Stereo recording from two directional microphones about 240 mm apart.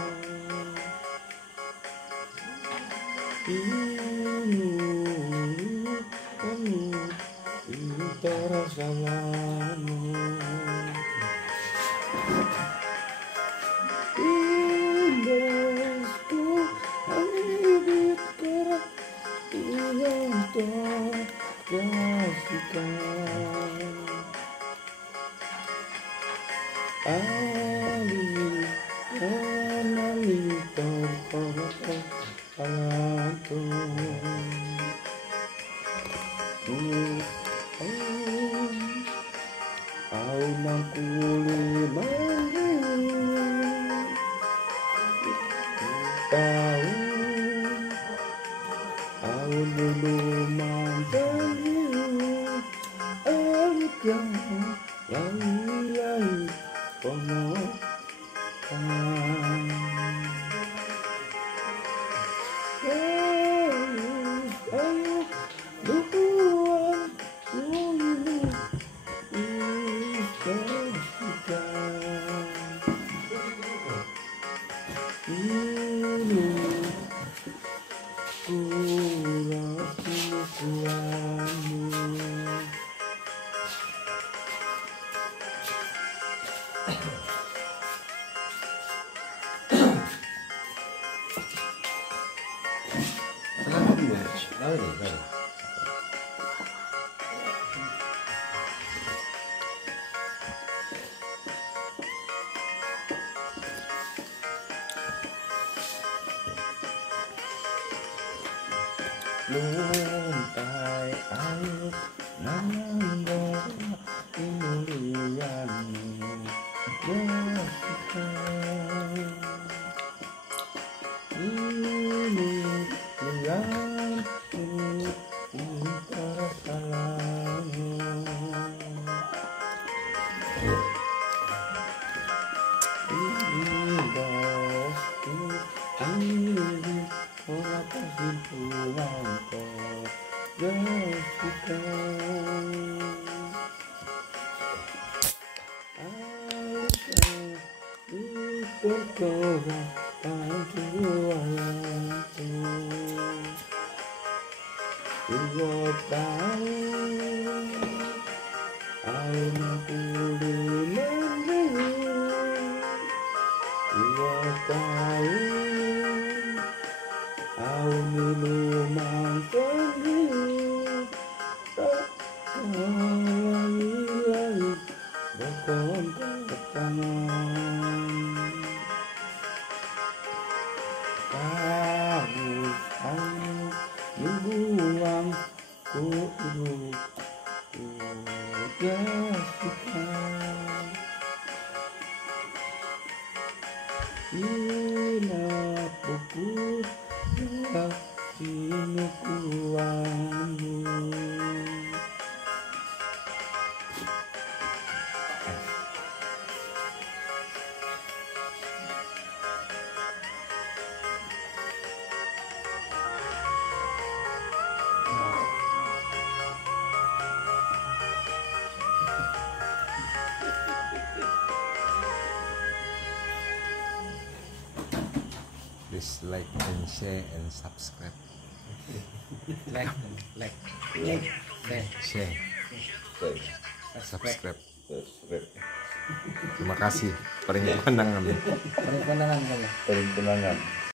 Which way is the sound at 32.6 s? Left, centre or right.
Centre.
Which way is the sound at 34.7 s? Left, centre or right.
Centre.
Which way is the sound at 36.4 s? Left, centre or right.
Centre.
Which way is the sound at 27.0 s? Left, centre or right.
Centre.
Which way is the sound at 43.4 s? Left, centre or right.
Centre.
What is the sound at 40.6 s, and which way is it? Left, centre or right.
Music, centre.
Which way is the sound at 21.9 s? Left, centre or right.
Centre.